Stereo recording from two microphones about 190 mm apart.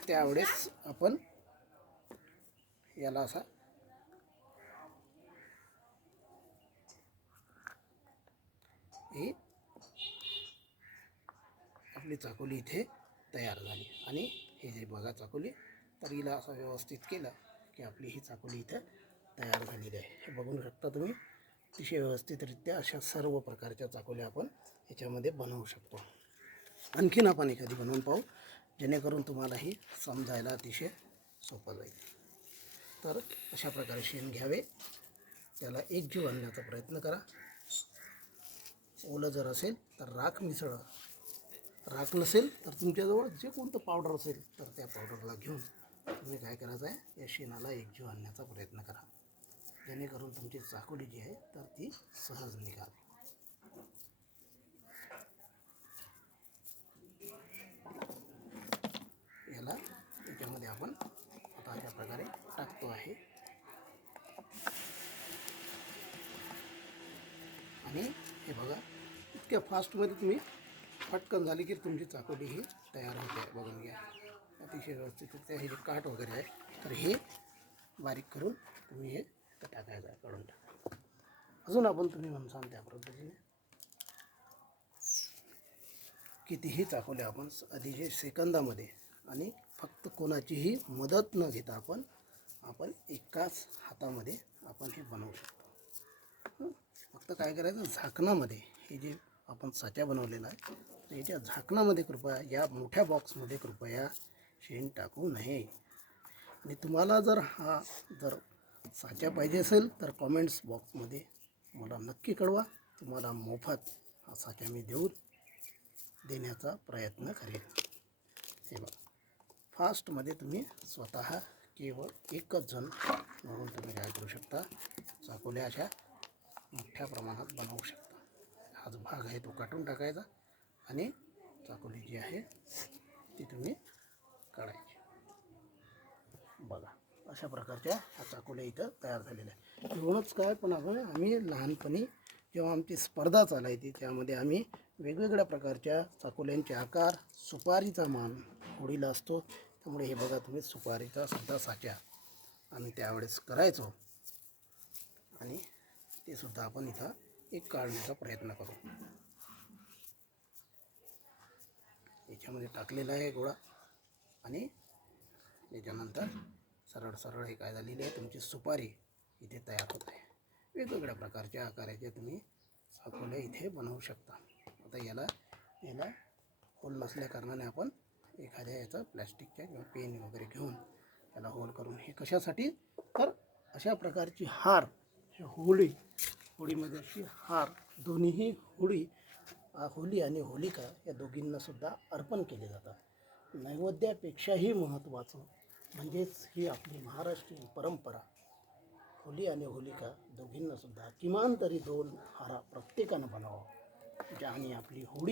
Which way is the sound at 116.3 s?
50° right (ahead or behind).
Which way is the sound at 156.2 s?
60° right (ahead or behind).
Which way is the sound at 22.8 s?
60° right (ahead or behind).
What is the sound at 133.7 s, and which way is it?
Speech, 65° right (ahead or behind).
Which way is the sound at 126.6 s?
10° right (ahead or behind).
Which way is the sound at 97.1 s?
55° right (ahead or behind).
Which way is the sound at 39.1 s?
60° right (ahead or behind).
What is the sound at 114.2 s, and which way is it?
Speech, 50° right (ahead or behind).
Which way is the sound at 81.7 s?
15° right (ahead or behind).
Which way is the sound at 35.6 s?
60° right (ahead or behind).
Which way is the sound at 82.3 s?
Centre (ahead or behind).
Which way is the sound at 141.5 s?
50° right (ahead or behind).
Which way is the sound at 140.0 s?
35° right (ahead or behind).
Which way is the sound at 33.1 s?
60° right (ahead or behind).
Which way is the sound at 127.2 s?
60° right (ahead or behind).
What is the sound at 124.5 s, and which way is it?
Speech, 60° right (ahead or behind).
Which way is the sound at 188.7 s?
45° right (ahead or behind).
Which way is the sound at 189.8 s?
30° right (ahead or behind).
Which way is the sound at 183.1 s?
55° right (ahead or behind).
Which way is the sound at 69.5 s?
60° right (ahead or behind).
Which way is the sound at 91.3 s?
60° right (ahead or behind).